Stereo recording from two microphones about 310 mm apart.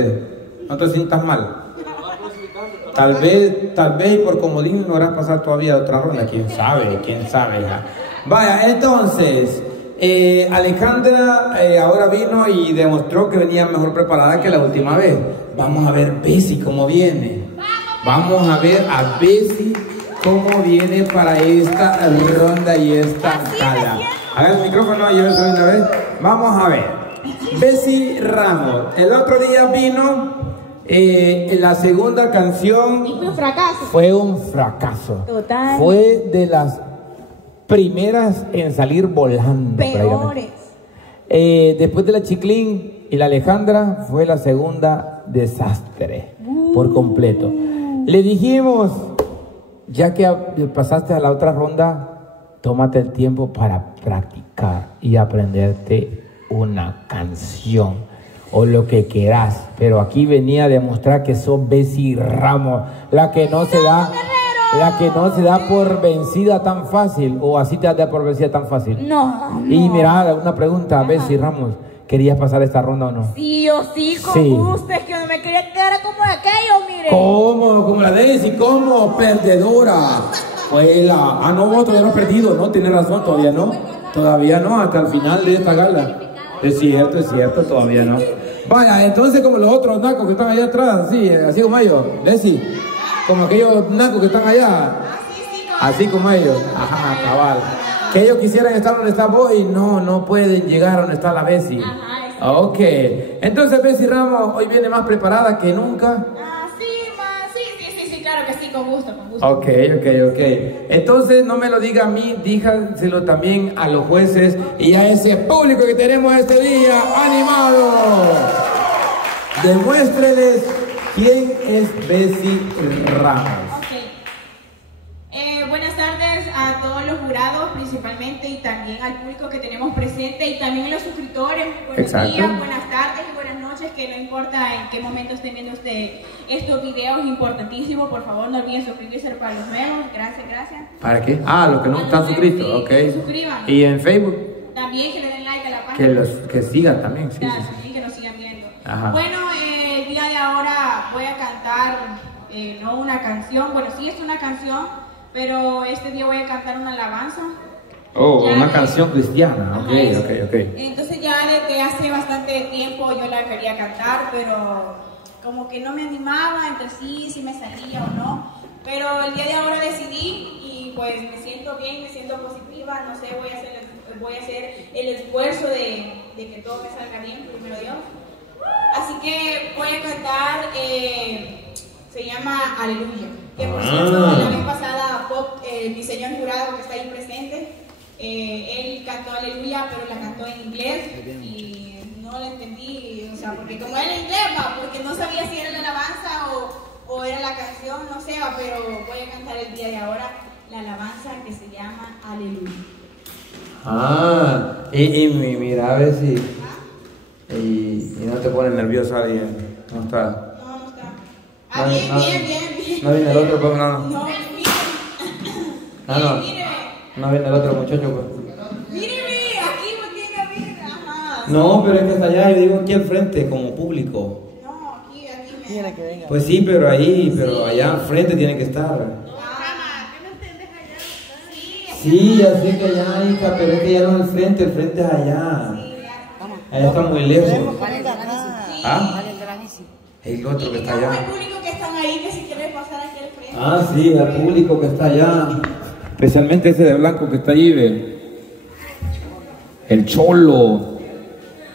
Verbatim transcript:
No te sientas mal. Tal vez, tal vez por comodín logras pasar todavía otra ronda. Quién sabe, quién sabe. ¿Ja? Vaya, entonces, eh, Alejandra eh, ahora vino y demostró que venía mejor preparada que la última vez. Vamos a ver Bessie cómo viene. Vamos a ver a Bessie cómo viene para esta ronda y esta gala. Hagan el micrófono y llévense una vez. Vamos a ver. Bessie Ramos. El otro día vino. Eh, la segunda canción. Y fue un fracaso. Fue un fracaso. Total. Fue de las primeras en salir volando. Peores. Eh, después de la Chiclín y la Alejandra, fue la segunda desastre. Uh. Por completo. Le dijimos, ya que pasaste a la otra ronda, tómate el tiempo para practicar y aprenderte una canción o lo que quieras. Pero aquí venía a demostrar que sos Bessie Ramos, la que no se da, la que no se da por vencida tan fácil, o así te das por vencida tan fácil. No, no. Y mira, una pregunta, Bessie Ramos, ¿querías pasar esta ronda o no? Sí, yo sí, con sí. gusto, es que no me quería quedar como aquello, mire. ¿Cómo? Como la Bessie, ¿cómo? Perdedora. Fue la... Ah, no, vos todavía no has perdido, ¿no? Tienes razón, todavía no. Todavía no, hasta el final de esta gala. Es cierto, es cierto, todavía no. Vaya, entonces como los otros nacos que están allá atrás, sí, así como ellos, Bessie. Como aquellos nacos que están allá. Así como ellos. Ajá, cabal. Que ellos quisieran estar donde está vos y no, no pueden llegar a donde está la Bessie. Ajá, ok. Entonces Bessie Ramos hoy viene más preparada que nunca. Ah, sí, ma, sí, sí, sí, sí, claro que sí, con gusto, con gusto. Ok, ok, ok. Entonces no me lo diga a mí, díganselo también a los jueces y a ese público que tenemos este día animado. Demuéstreles quién es Bessie Ramos. Buenas tardes a todos los jurados principalmente y también al público que tenemos presente y también a los suscriptores. Buenos Exacto. días, buenas tardes y buenas noches, que no importa en qué momento estén viendo usted estos videos importantísimos, por favor no olviden suscribirse para los nuevos, gracias, gracias. ¿Para qué? Ah, los que no están suscritos, sí, ok. Que se suscriban. Y en Facebook. También que le den like a la página. Que, los, que sigan también, sí, claro, sí, sí. Que nos sigan viendo. Ajá. Bueno, eh, el día de ahora voy a cantar, eh, no una canción, bueno sí es una canción, pero este día voy a cantar una alabanza. Oh, ya una de... canción cristiana. Ok, Ajá, ok, ok. Entonces ya desde hace bastante tiempo yo la quería cantar, pero como que no me animaba entre sí, si me salía o no. Pero el día de ahora decidí y pues me siento bien, me siento positiva, no sé, voy a hacer el, voy a hacer el esfuerzo de, de que todo me salga bien, primero Dios. Así que voy a cantar, eh, se llama Aleluya. Que por cierto, ah. la vez pasada, Pop, eh, mi señor jurado que está ahí presente, eh, él cantó Aleluya, pero la cantó en inglés y no la entendí, o sea, porque como era en inglés, va, porque no sabía si era la alabanza o, o era la canción, no sé, va, pero voy a cantar el día de ahora la alabanza que se llama Aleluya. Ah, y, y mira a ver si... ¿Ah? Y, y no te pones nerviosa alguien, no está... Ah, bien, no, bien, bien, bien. No viene el otro, pues, no. No, no. No, no. No viene el otro muchacho, pues. Míreme, aquí no tiene vida. Ajá. No, pero es que está allá, yo digo aquí al frente, como público. No, aquí, aquí me. Quiera que venga. Pues sí, pero ahí, pero sí. allá al frente tiene que estar. Ah, ¿qué no entiendes allá? Sí, sí, ya sé que allá, hija, pero es que ya no es el frente, el frente es allá. Sí, ya. Allá está muy lejos. ¿Ah? El otro que está allá. Ahí que si quieres pasar aquí al frente. Ah, sí, al público que está allá. Especialmente ese de blanco que está ahí, ve. El cholo.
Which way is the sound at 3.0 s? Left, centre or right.
Centre.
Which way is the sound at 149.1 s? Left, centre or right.
Centre.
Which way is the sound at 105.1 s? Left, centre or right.
Centre.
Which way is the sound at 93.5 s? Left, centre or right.
Centre.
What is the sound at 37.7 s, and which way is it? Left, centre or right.
A man's voice, centre.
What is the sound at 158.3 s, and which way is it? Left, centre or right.
A woman's voice, centre.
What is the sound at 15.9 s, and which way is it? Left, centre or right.
A man's voice, centre.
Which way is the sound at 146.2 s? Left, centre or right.
Centre.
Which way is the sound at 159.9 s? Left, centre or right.
Centre.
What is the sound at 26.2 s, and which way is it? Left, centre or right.
A man's voice, centre.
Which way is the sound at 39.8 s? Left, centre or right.
Centre.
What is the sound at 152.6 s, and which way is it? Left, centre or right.
A woman's voice, centre.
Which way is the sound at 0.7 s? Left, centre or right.
Centre.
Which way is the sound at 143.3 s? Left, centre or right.
Centre.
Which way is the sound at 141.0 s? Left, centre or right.
Centre.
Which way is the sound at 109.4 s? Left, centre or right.
Centre.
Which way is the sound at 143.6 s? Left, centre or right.
Centre.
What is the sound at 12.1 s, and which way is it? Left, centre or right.
A man's voice, centre.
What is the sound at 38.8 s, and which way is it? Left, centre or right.
A man's voice, left.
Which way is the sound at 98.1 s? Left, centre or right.
Centre.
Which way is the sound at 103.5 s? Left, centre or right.
Centre.